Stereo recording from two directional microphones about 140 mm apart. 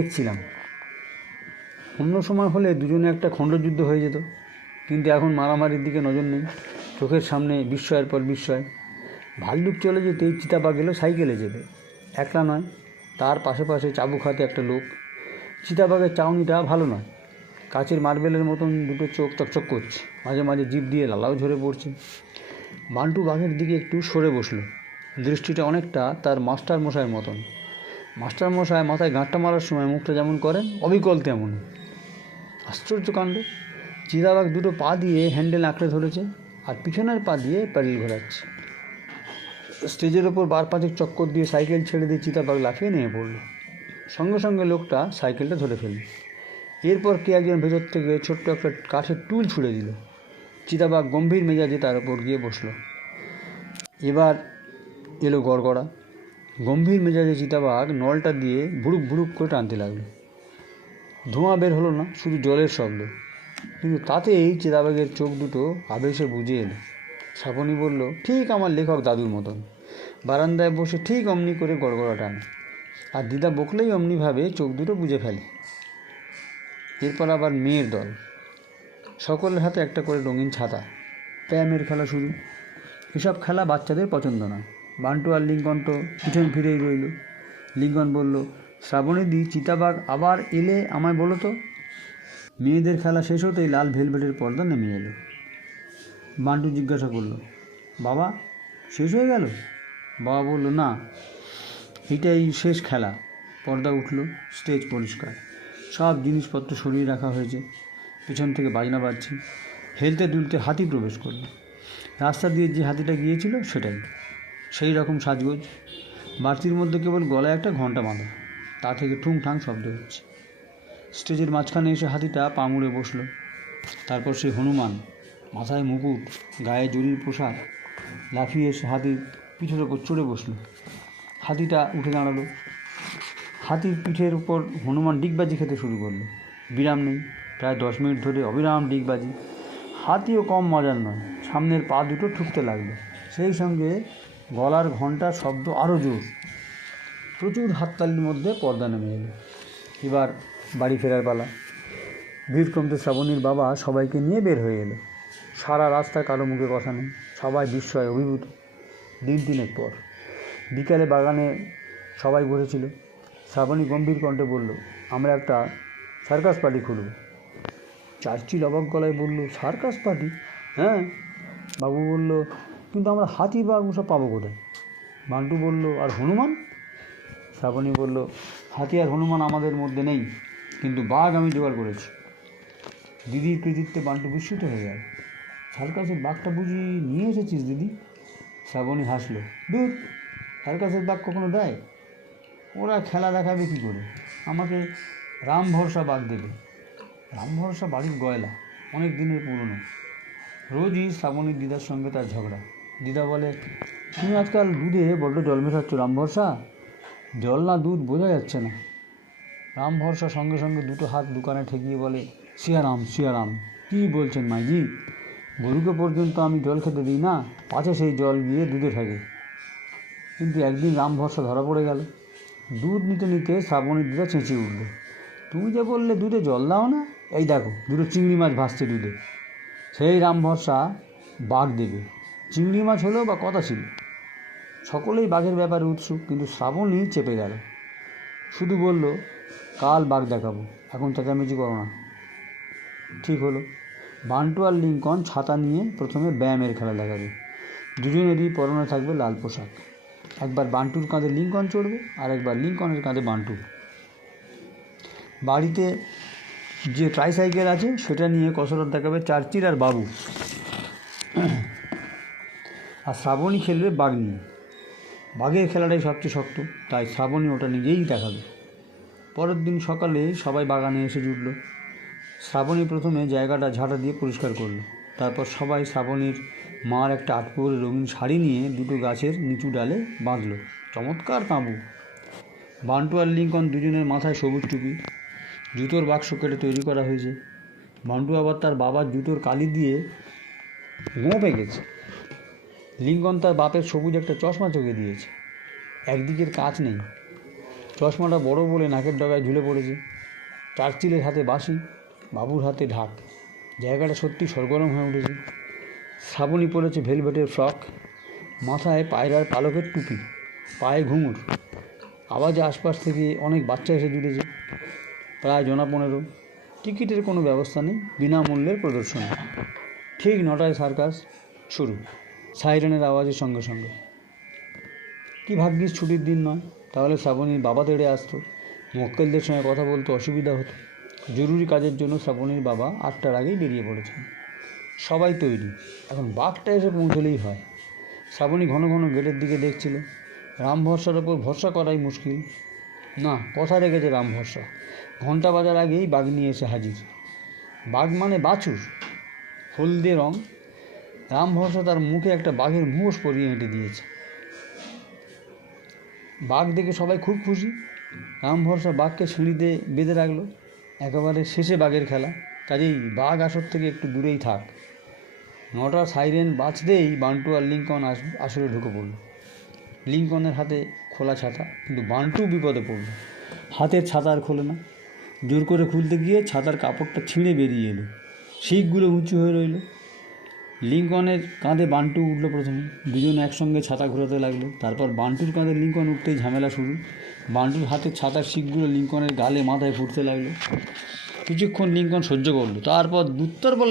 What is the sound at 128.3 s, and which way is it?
Speech, 50° right (ahead or behind).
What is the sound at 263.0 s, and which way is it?
Speech, 35° right (ahead or behind).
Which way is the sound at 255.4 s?
35° right (ahead or behind).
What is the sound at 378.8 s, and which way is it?
Speech, 55° right (ahead or behind).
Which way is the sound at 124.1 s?
50° right (ahead or behind).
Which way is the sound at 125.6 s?
55° right (ahead or behind).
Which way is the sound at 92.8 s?
50° right (ahead or behind).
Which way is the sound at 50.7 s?
25° right (ahead or behind).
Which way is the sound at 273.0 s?
40° right (ahead or behind).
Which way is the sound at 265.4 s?
50° right (ahead or behind).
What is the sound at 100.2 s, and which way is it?
Speech, 35° right (ahead or behind).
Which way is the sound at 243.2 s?
25° right (ahead or behind).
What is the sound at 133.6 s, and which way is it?
Speech, 5° right (ahead or behind).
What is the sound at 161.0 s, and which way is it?
Speech, 20° right (ahead or behind).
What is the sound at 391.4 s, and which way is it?
A man's voice, 40° right (ahead or behind).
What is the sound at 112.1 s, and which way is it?
A man's voice, 30° right (ahead or behind).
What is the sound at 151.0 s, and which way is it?
Speech, 15° left (ahead or behind).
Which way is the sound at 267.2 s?
45° right (ahead or behind).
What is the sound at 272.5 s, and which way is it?
Speech, 25° right (ahead or behind).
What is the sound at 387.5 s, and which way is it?
Speech, 45° right (ahead or behind).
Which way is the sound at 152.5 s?
5° right (ahead or behind).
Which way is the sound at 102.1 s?
30° right (ahead or behind).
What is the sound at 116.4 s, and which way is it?
Speech, 30° right (ahead or behind).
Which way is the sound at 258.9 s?
60° right (ahead or behind).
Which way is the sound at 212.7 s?
30° right (ahead or behind).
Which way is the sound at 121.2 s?
30° right (ahead or behind).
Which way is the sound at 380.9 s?
45° right (ahead or behind).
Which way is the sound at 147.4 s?
20° right (ahead or behind).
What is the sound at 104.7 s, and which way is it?
Speech, 35° right (ahead or behind).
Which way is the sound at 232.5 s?
25° right (ahead or behind).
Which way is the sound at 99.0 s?
20° right (ahead or behind).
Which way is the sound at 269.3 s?
45° right (ahead or behind).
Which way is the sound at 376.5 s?
80° right.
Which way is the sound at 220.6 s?
30° right (ahead or behind).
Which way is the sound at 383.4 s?
55° right (ahead or behind).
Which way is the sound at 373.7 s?
40° right (ahead or behind).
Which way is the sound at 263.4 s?
50° right (ahead or behind).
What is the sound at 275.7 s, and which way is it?
Speech, 45° right (ahead or behind).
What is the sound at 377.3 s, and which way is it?
Speech, 55° right (ahead or behind).